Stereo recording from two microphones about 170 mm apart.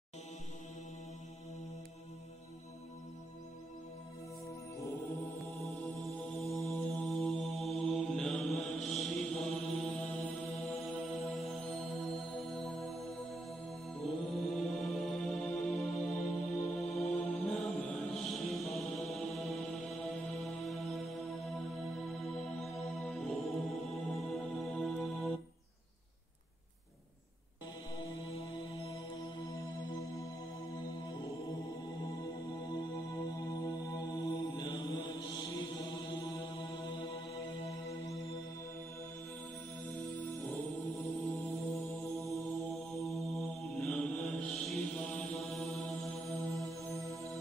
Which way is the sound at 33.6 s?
20° left (ahead or behind).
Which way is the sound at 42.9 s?
Centre (ahead or behind).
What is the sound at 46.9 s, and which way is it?
Music, 20° left (ahead or behind).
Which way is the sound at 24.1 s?
Centre (ahead or behind).